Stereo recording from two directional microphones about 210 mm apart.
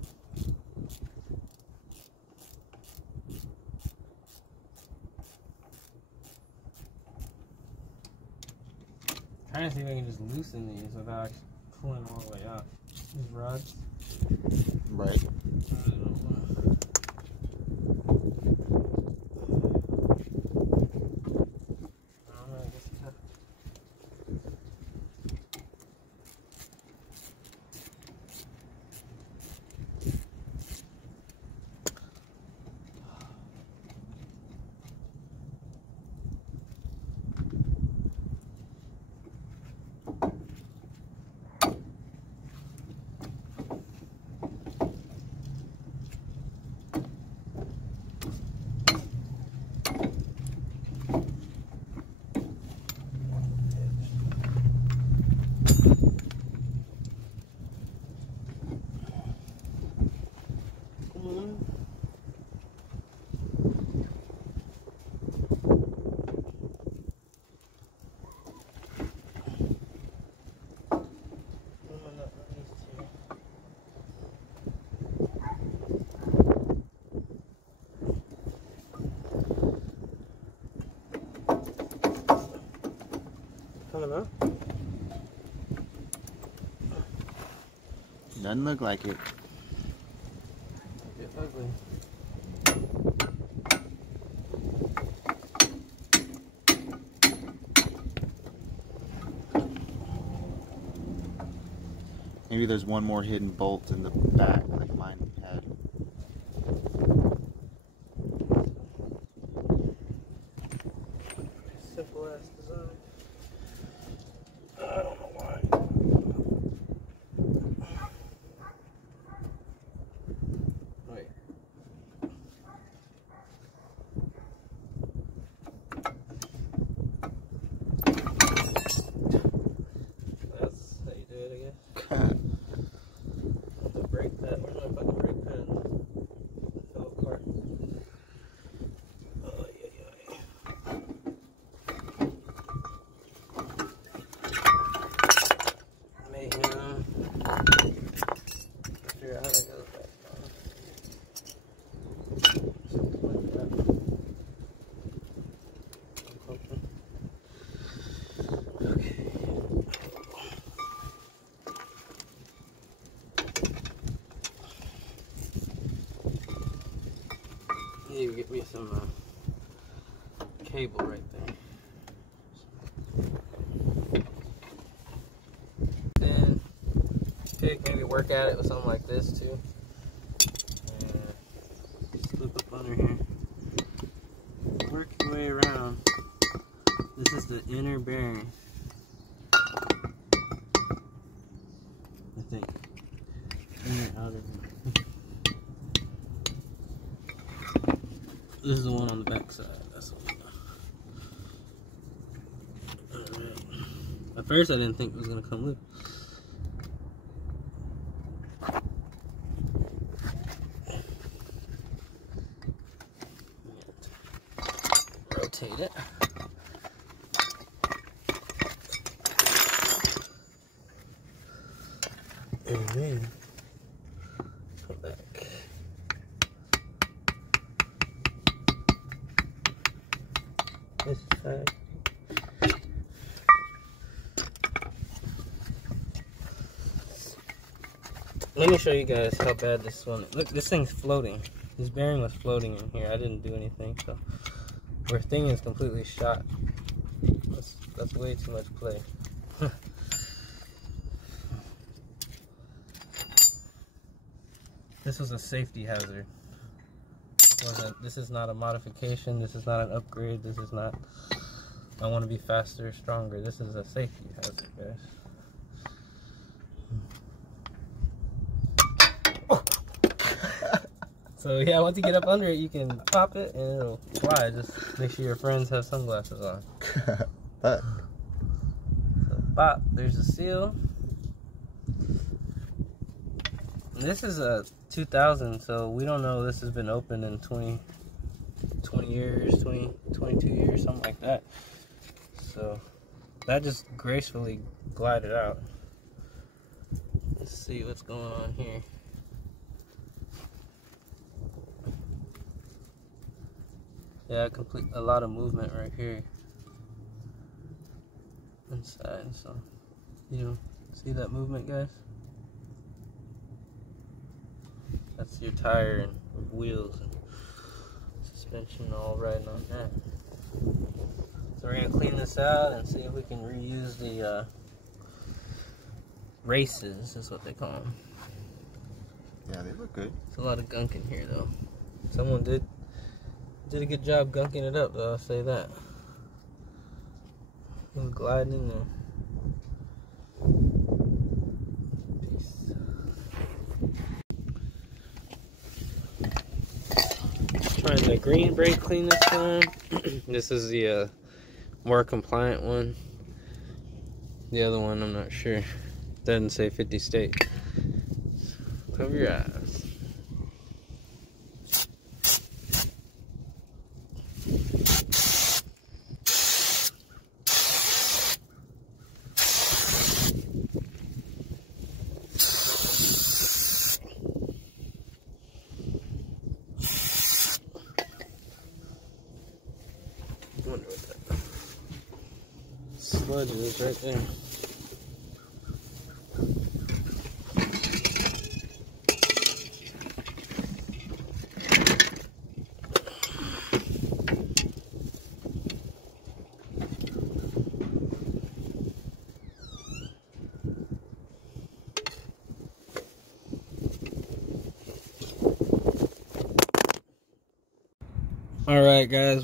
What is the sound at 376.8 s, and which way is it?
Spray, 10° right (ahead or behind).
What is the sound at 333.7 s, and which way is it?
Speech, 35° left (ahead or behind).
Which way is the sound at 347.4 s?
30° right (ahead or behind).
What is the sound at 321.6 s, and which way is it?
Speech, 15° left (ahead or behind).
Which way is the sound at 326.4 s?
40° left (ahead or behind).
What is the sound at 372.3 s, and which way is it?
Snake, 20° right (ahead or behind).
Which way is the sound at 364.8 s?
5° left (ahead or behind).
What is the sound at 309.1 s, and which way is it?
Speech, 5° right (ahead or behind).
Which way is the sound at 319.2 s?
20° left (ahead or behind).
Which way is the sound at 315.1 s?
15° left (ahead or behind).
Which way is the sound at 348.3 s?
5° right (ahead or behind).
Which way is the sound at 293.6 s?
40° left (ahead or behind).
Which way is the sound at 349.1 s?
10° left (ahead or behind).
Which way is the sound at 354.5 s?
20° right (ahead or behind).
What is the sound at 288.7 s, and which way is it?
Speech, 25° left (ahead or behind).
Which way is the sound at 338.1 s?
25° left (ahead or behind).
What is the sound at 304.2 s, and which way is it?
Speech, centre (ahead or behind).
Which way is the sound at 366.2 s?
Centre (ahead or behind).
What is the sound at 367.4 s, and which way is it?
Spray, centre (ahead or behind).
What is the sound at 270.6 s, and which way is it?
Speech, 25° left (ahead or behind).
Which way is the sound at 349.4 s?
5° right (ahead or behind).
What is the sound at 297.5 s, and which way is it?
Speech, 35° left (ahead or behind).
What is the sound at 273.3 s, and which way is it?
Speech, 15° left (ahead or behind).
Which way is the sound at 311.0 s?
10° left (ahead or behind).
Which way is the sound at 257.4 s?
25° left (ahead or behind).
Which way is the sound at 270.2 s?
30° left (ahead or behind).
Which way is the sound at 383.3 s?
25° right (ahead or behind).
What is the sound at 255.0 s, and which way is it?
Speech, 30° left (ahead or behind).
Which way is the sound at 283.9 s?
20° left (ahead or behind).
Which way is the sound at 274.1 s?
30° left (ahead or behind).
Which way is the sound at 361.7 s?
10° left (ahead or behind).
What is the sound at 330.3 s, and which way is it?
Speech, 45° left (ahead or behind).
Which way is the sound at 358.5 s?
5° right (ahead or behind).